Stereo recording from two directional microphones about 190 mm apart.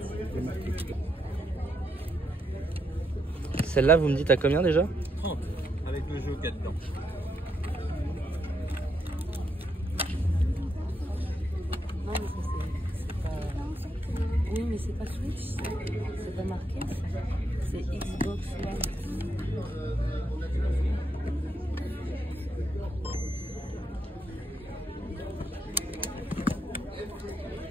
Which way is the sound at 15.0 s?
30° right (ahead or behind).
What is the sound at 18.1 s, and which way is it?
Speech, 30° right (ahead or behind).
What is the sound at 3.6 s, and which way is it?
Speech, 10° left (ahead or behind).